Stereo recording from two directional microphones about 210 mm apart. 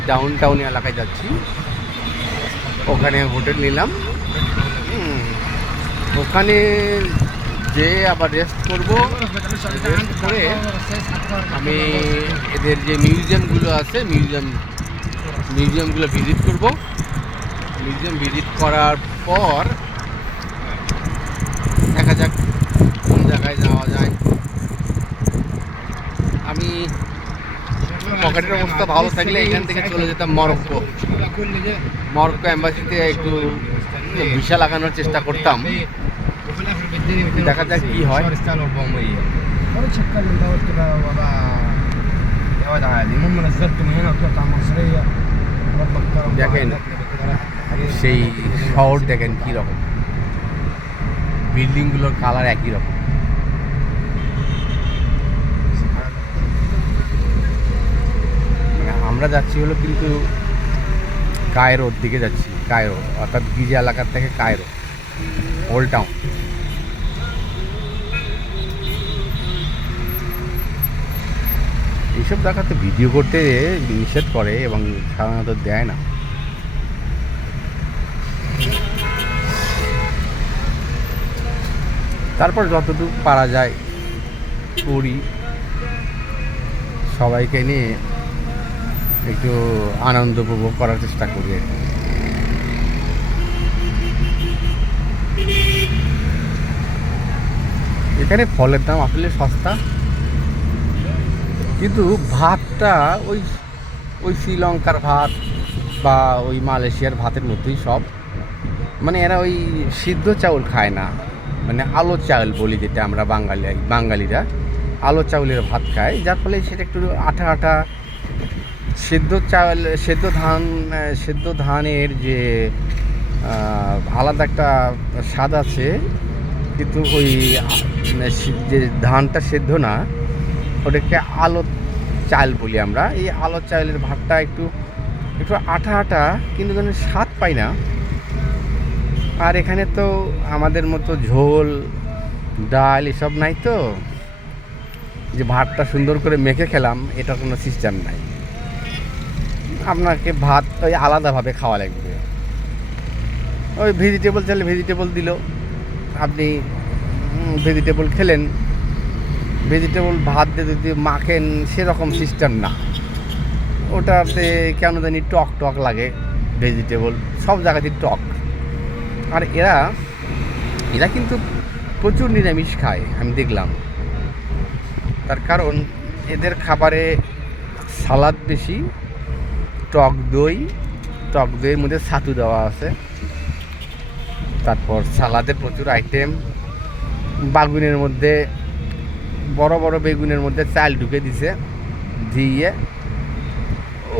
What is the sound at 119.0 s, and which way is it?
Speech, 10° right (ahead or behind).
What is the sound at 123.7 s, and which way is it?
Speech, 10° right (ahead or behind).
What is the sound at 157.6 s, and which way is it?
Speech, 10° right (ahead or behind).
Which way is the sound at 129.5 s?
5° right (ahead or behind).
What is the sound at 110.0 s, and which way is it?
Speech, 5° right (ahead or behind).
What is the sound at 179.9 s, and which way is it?
Speech, 10° right (ahead or behind).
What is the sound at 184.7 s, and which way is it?
Speech, 10° right (ahead or behind).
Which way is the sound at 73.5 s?
10° right (ahead or behind).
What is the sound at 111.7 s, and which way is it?
Speech, 15° right (ahead or behind).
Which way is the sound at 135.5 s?
5° right (ahead or behind).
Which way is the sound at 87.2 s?
10° right (ahead or behind).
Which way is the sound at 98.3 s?
10° right (ahead or behind).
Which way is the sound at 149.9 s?
10° right (ahead or behind).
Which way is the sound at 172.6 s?
10° right (ahead or behind).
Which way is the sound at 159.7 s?
10° right (ahead or behind).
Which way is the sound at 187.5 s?
10° right (ahead or behind).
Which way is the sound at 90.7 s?
5° right (ahead or behind).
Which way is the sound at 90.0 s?
20° right (ahead or behind).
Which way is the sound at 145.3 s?
5° right (ahead or behind).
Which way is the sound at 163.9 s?
10° right (ahead or behind).